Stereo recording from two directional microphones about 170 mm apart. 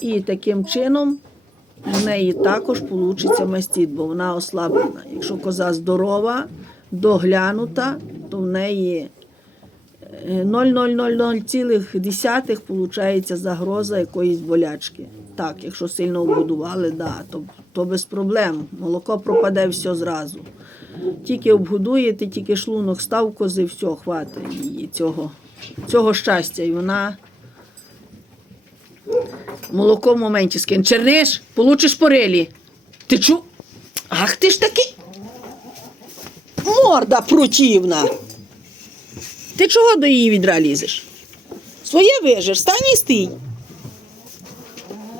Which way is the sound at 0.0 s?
10° right (ahead or behind).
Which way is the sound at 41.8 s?
30° right (ahead or behind).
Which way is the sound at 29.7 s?
10° right (ahead or behind).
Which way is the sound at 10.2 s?
10° right (ahead or behind).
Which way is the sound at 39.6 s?
25° right (ahead or behind).